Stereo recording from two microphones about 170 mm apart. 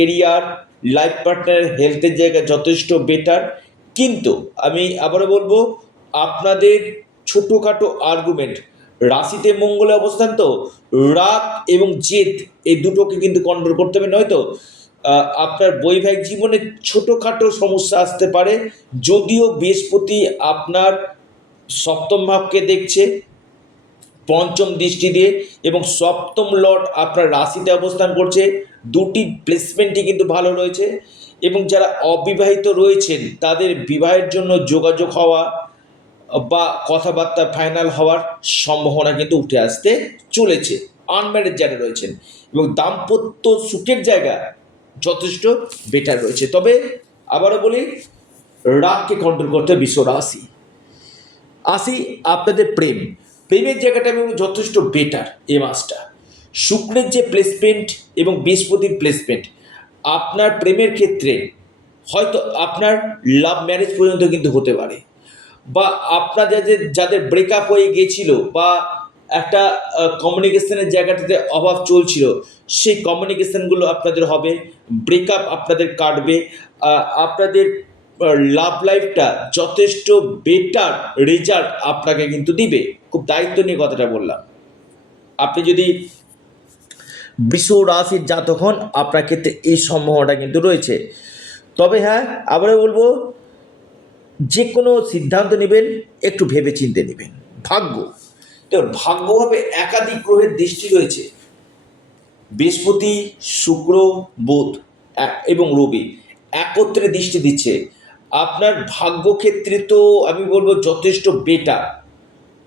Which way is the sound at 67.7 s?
35° left (ahead or behind).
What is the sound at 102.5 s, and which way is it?
Speech, 40° left (ahead or behind).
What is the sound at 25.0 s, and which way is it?
A man's voice, 35° left (ahead or behind).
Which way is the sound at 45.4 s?
30° left (ahead or behind).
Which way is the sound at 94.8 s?
10° left (ahead or behind).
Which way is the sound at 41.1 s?
35° left (ahead or behind).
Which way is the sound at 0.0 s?
35° left (ahead or behind).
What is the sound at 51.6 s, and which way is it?
A man's voice, 20° left (ahead or behind).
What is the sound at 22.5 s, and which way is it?
A man's voice, 35° left (ahead or behind).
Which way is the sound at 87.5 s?
15° left (ahead or behind).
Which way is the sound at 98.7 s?
35° left (ahead or behind).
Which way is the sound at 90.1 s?
15° left (ahead or behind).